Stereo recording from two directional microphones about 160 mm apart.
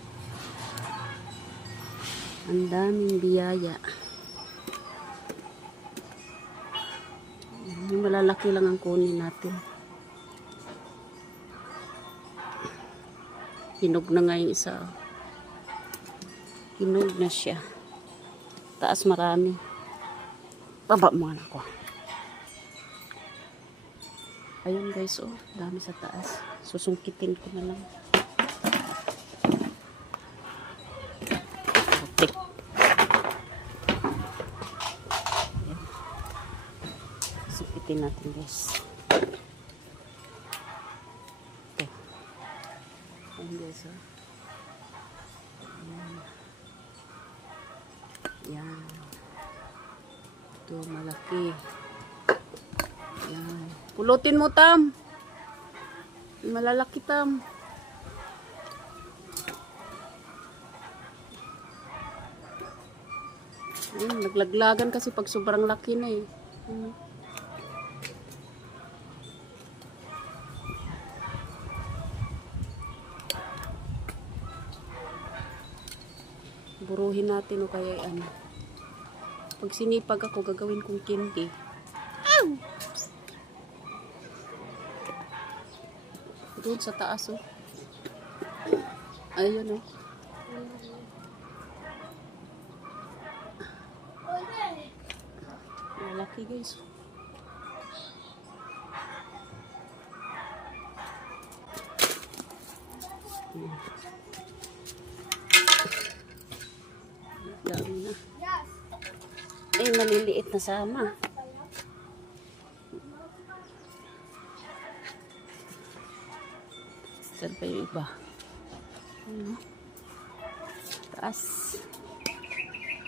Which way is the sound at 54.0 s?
25° right (ahead or behind).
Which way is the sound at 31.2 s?
65° right (ahead or behind).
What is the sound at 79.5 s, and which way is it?
Speech, 30° right (ahead or behind).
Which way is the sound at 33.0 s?
50° right (ahead or behind).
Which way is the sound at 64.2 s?
25° right (ahead or behind).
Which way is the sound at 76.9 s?
35° right (ahead or behind).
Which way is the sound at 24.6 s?
5° left (ahead or behind).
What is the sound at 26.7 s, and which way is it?
Speech, 25° right (ahead or behind).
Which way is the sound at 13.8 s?
5° right (ahead or behind).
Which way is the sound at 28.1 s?
50° right (ahead or behind).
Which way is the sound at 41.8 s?
85° right.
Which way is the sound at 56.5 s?
25° right (ahead or behind).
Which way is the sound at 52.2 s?
25° right (ahead or behind).